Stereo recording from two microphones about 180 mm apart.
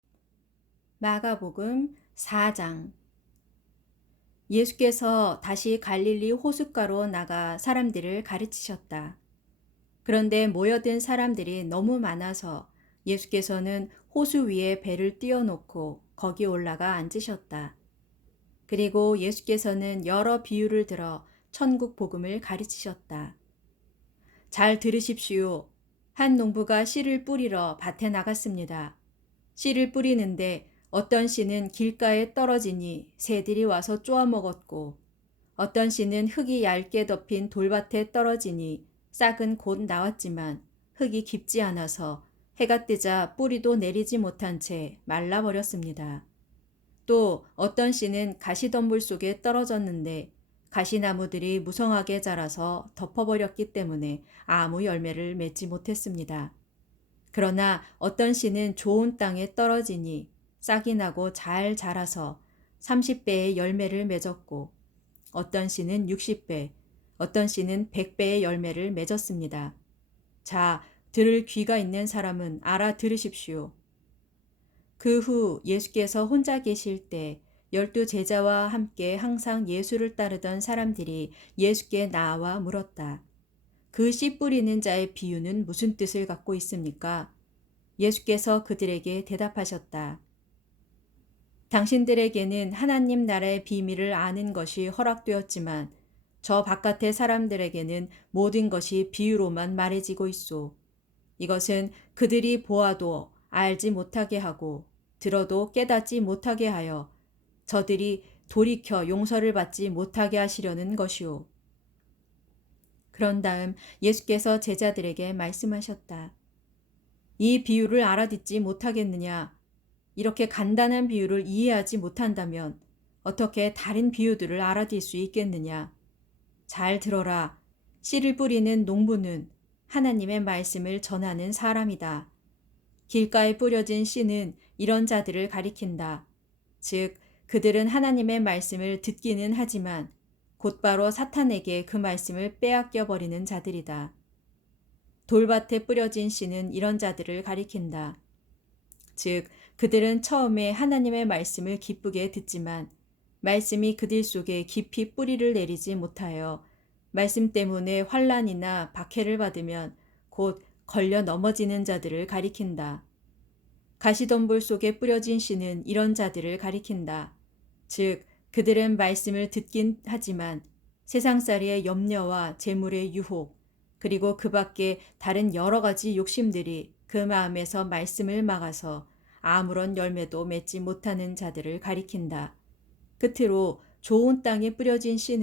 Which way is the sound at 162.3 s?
40° left (ahead or behind).